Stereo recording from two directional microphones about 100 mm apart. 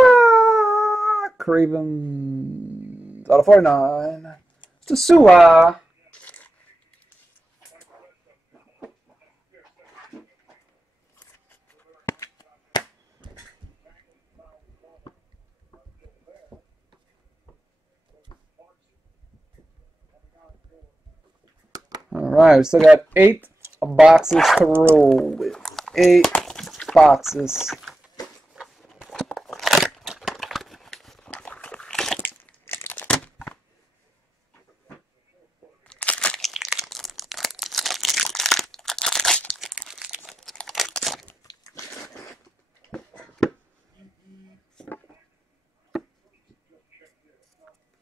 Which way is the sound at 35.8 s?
10° left (ahead or behind).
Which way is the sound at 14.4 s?
25° right (ahead or behind).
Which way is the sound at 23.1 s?
20° right (ahead or behind).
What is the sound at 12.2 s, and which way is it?
Cap gun, 40° left (ahead or behind).